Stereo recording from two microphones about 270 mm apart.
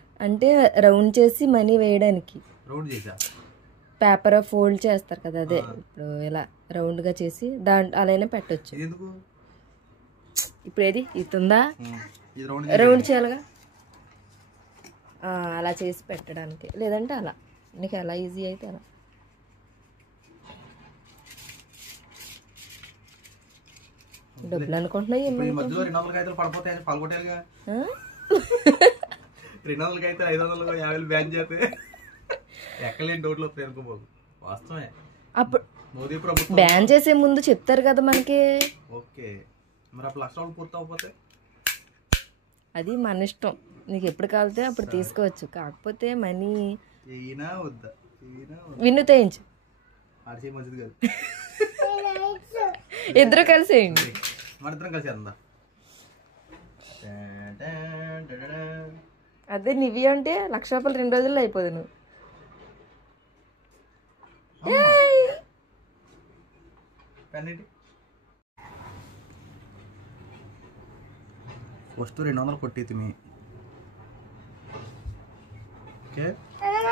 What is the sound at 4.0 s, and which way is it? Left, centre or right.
Speech, centre.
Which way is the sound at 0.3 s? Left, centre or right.
Right.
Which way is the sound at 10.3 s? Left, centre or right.
Centre.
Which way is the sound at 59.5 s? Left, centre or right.
Centre.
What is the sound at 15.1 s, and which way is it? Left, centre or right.
A woman's voice, centre.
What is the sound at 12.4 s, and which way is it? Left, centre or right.
A woman's voice, centre.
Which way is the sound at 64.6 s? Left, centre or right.
Centre.